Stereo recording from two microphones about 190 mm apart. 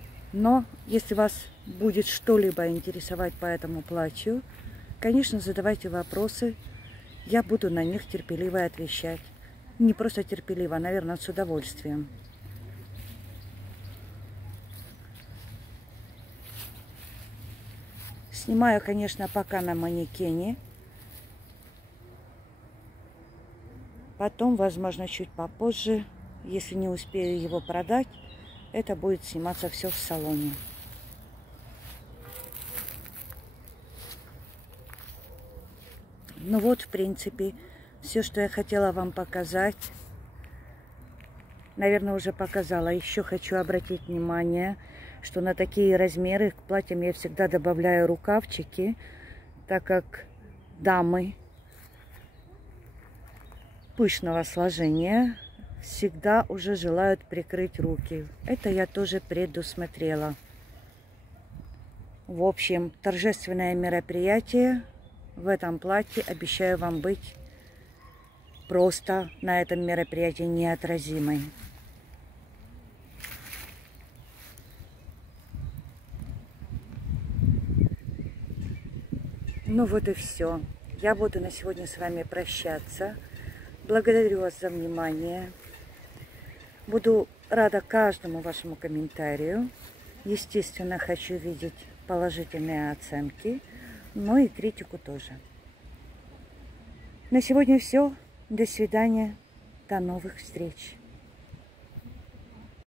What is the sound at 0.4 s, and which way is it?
Speech, 5° left (ahead or behind).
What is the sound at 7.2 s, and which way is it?
Speech, 10° left (ahead or behind).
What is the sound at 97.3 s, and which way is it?
Speech, 15° right (ahead or behind).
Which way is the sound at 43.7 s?
15° right (ahead or behind).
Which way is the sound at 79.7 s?
10° right (ahead or behind).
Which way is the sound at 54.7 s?
15° right (ahead or behind).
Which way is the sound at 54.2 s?
Centre (ahead or behind).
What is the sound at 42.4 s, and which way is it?
Speech, centre (ahead or behind).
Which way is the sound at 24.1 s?
5° left (ahead or behind).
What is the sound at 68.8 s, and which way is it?
Speech, 15° right (ahead or behind).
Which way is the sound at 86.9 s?
10° right (ahead or behind).